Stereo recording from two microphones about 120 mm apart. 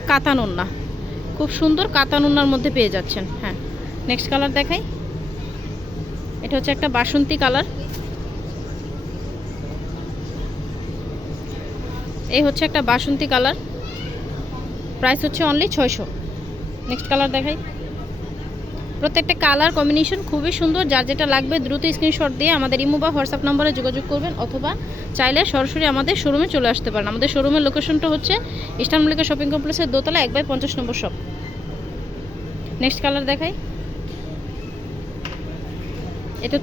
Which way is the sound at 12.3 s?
5° right (ahead or behind).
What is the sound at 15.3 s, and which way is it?
A woman's voice, 20° right (ahead or behind).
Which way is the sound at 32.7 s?
15° right (ahead or behind).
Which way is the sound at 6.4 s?
15° right (ahead or behind).